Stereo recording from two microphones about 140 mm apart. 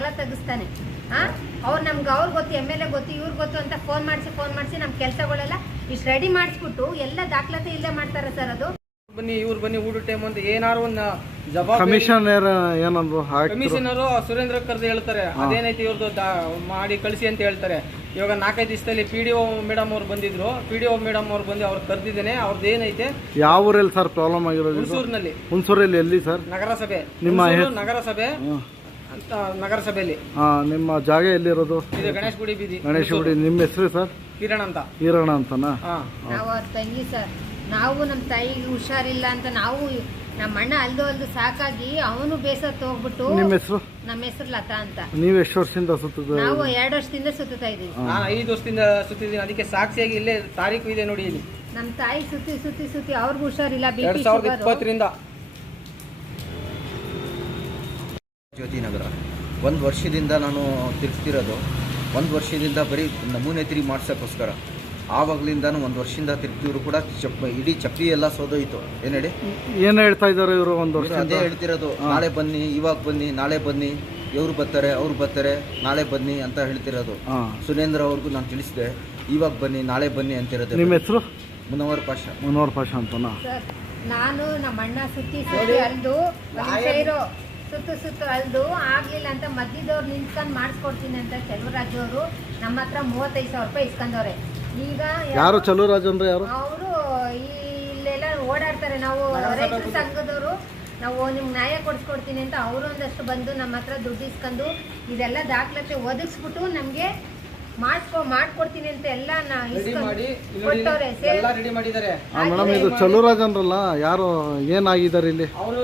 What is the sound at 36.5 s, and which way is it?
A woman's voice, 30° right (ahead or behind).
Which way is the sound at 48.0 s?
5° right (ahead or behind).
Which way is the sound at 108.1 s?
15° left (ahead or behind).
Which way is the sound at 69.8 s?
15° right (ahead or behind).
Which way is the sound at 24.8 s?
10° right (ahead or behind).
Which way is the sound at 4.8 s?
10° left (ahead or behind).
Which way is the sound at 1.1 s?
15° left (ahead or behind).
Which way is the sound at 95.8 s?
10° left (ahead or behind).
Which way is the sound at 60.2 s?
20° right (ahead or behind).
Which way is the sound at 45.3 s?
15° right (ahead or behind).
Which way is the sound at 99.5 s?
10° left (ahead or behind).